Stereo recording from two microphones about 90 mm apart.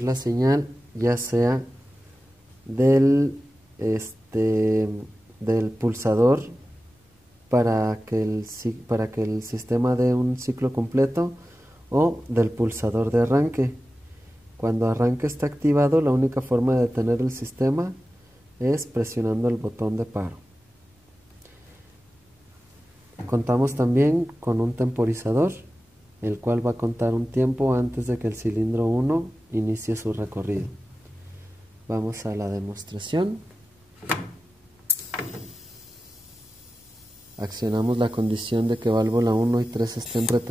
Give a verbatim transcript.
la señal, ya sea del este del pulsador para que el para que el sistema dé un ciclo completo, o del pulsador de arranque. Cuando arranque está activado, la única forma de detener el sistema es presionando el botón de paro. Contamos también con un temporizador, el cual va a contar un tiempo antes de que el cilindro uno inicie su recorrido. Vamos a la demostración. Accionamos la condición de que válvula uno y tres estén retrasadas.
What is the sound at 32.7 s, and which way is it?
Speech, 55° right (ahead or behind).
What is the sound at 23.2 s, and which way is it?
Speech, 30° right (ahead or behind).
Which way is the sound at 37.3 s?
45° right (ahead or behind).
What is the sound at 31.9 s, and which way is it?
Speech, 35° right (ahead or behind).